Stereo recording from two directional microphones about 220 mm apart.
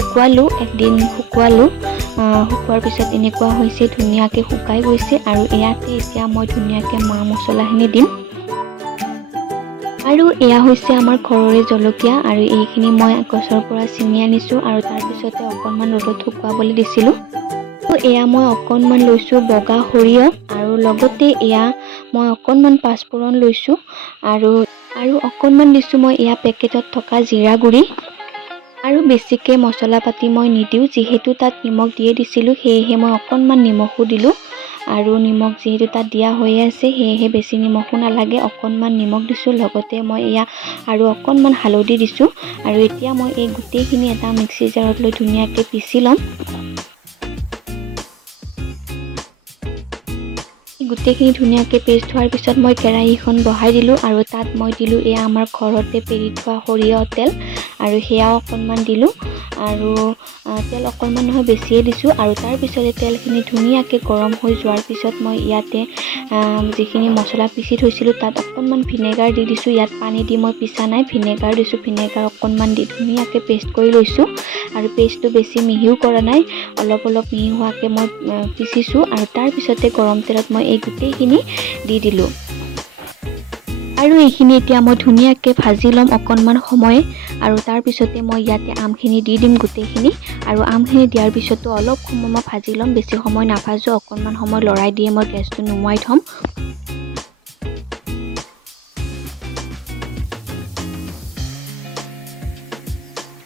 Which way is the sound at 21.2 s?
45° right (ahead or behind).